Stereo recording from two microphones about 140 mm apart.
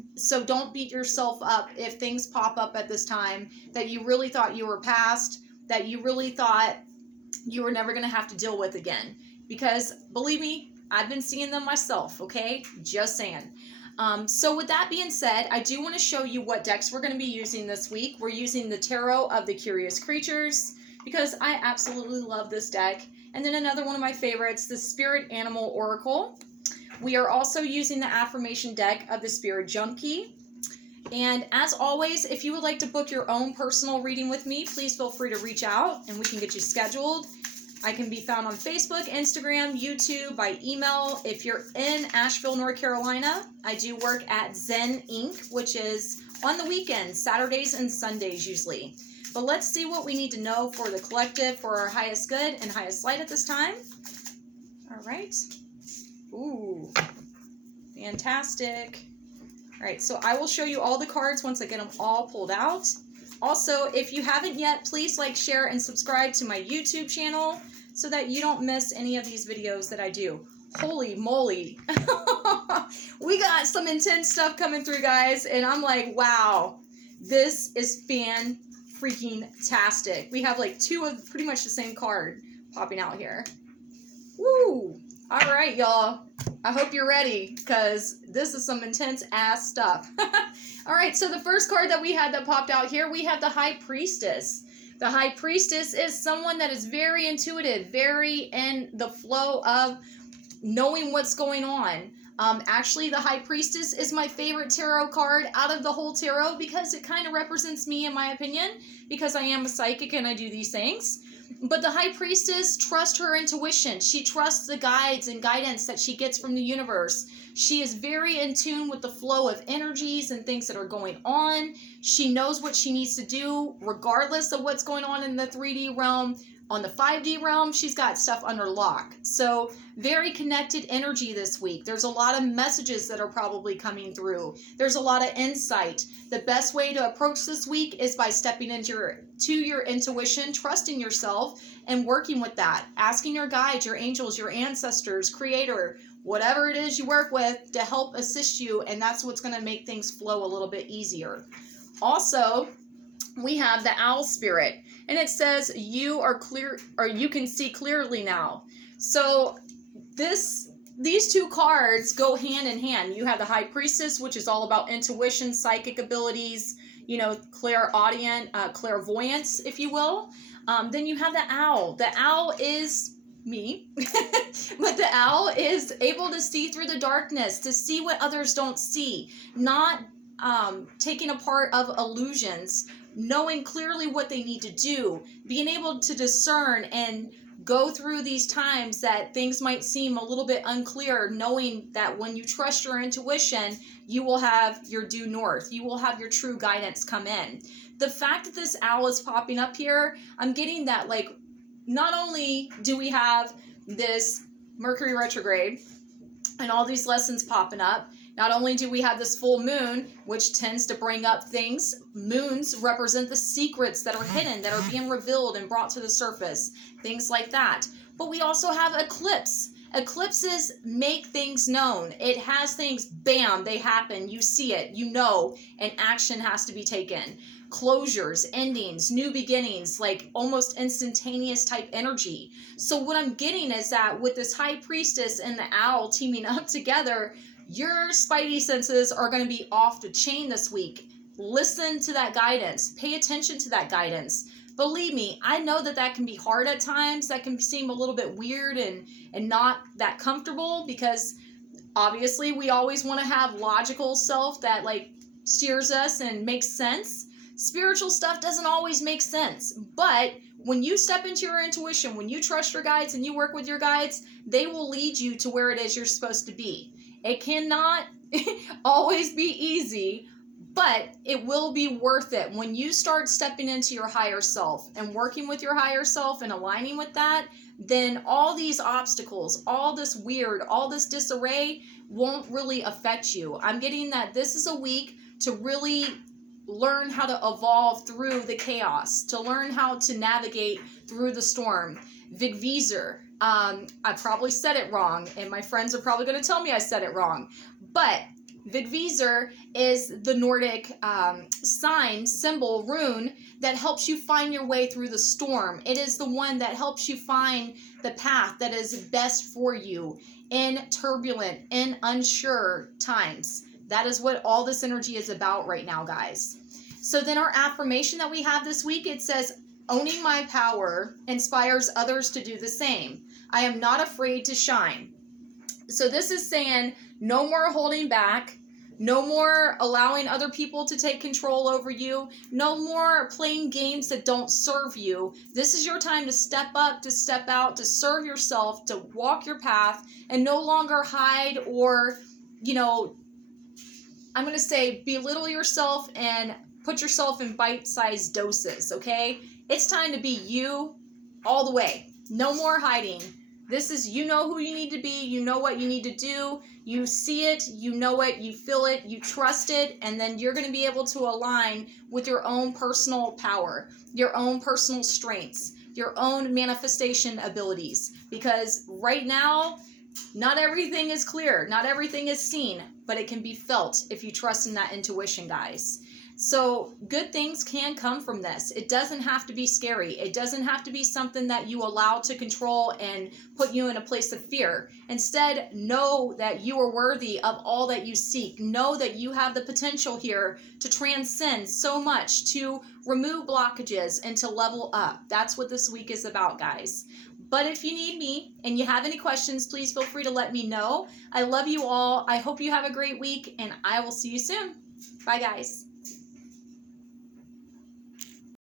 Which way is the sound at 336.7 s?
25° left (ahead or behind).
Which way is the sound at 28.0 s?
30° left (ahead or behind).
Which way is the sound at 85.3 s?
25° left (ahead or behind).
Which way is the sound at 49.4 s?
25° left (ahead or behind).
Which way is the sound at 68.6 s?
25° left (ahead or behind).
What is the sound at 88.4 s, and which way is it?
A woman's voice, 25° left (ahead or behind).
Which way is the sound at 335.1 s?
25° left (ahead or behind).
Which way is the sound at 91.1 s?
30° left (ahead or behind).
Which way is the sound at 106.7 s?
25° left (ahead or behind).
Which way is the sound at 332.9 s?
25° left (ahead or behind).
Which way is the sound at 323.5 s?
25° left (ahead or behind).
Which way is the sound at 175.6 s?
25° left (ahead or behind).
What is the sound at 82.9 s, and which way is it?
A woman's voice, 25° left (ahead or behind).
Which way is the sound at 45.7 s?
20° left (ahead or behind).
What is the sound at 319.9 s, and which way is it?
Speech, 20° left (ahead or behind).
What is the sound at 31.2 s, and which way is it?
Speech, 25° left (ahead or behind).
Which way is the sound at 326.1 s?
30° left (ahead or behind).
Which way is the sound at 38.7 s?
20° left (ahead or behind).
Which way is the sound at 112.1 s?
30° left (ahead or behind).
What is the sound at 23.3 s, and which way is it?
Speech, 25° left (ahead or behind).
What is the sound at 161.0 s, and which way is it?
A woman's voice, 25° left (ahead or behind).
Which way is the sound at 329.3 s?
20° left (ahead or behind).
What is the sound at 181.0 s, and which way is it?
A woman's voice, 25° left (ahead or behind).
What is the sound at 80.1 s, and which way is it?
A woman's voice, 25° left (ahead or behind).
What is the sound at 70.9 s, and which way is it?
A woman's voice, 20° left (ahead or behind).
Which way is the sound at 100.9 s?
25° left (ahead or behind).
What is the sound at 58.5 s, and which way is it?
A woman's voice, 30° left (ahead or behind).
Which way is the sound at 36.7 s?
20° left (ahead or behind).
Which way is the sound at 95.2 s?
35° left (ahead or behind).